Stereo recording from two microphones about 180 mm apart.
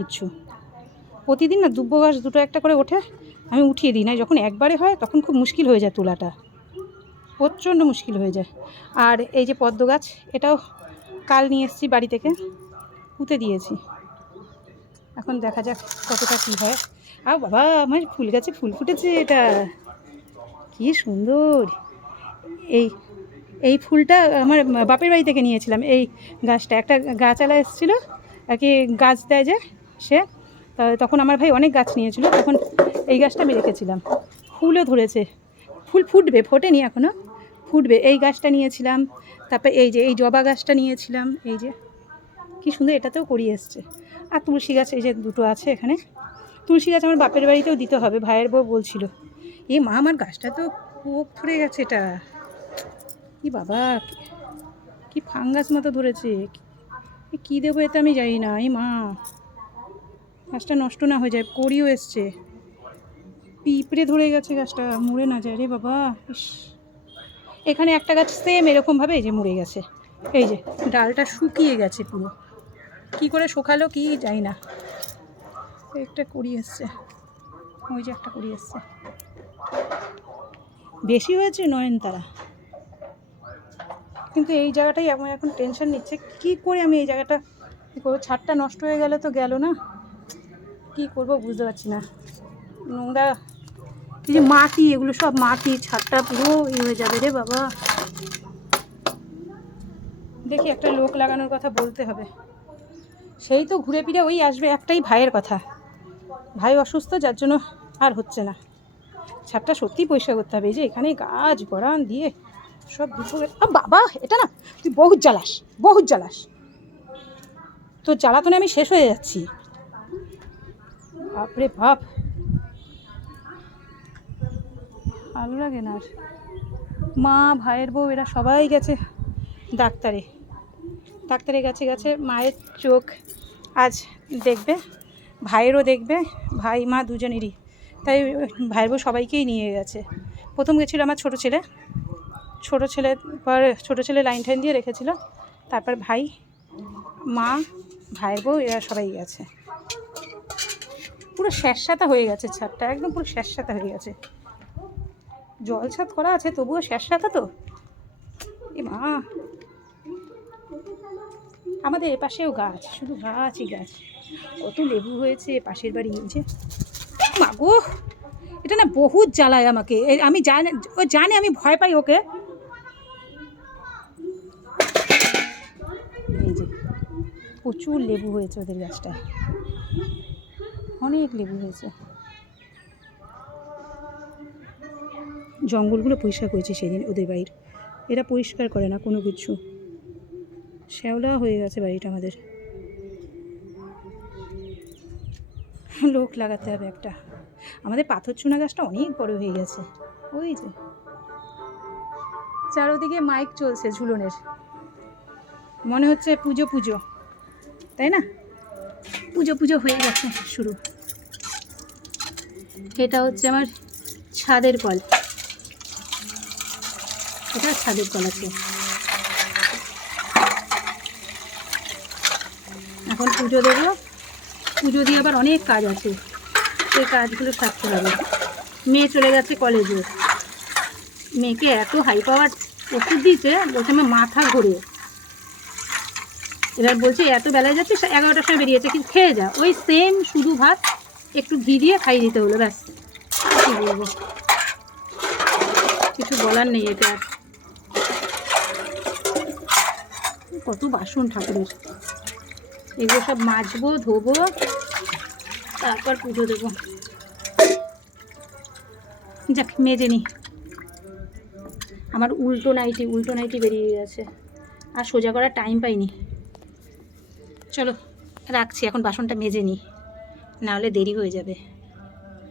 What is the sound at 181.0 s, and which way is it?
Speech, 60° left (ahead or behind).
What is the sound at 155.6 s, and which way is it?
A woman's voice, 20° left (ahead or behind).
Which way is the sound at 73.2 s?
65° left (ahead or behind).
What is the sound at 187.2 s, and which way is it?
A woman's voice, 55° left (ahead or behind).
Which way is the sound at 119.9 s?
65° left (ahead or behind).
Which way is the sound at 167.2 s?
50° left (ahead or behind).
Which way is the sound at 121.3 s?
35° left (ahead or behind).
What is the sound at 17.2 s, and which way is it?
Speech, 50° left (ahead or behind).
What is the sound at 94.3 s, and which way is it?
Speech, 15° left (ahead or behind).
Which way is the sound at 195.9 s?
45° left (ahead or behind).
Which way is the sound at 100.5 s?
45° left (ahead or behind).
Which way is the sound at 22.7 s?
45° left (ahead or behind).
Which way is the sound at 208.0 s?
45° left (ahead or behind).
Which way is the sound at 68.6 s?
40° left (ahead or behind).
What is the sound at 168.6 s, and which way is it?
A woman's voice, 50° left (ahead or behind).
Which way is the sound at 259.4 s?
40° left (ahead or behind).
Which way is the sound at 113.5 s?
30° left (ahead or behind).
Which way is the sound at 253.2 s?
30° left (ahead or behind).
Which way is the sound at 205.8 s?
50° left (ahead or behind).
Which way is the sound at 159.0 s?
15° left (ahead or behind).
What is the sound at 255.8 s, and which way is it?
Speech, 35° left (ahead or behind).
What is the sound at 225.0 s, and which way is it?
Speech, 45° left (ahead or behind).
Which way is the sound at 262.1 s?
30° left (ahead or behind).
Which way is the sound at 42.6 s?
45° left (ahead or behind).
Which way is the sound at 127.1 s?
45° left (ahead or behind).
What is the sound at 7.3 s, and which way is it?
A woman's voice, 35° left (ahead or behind).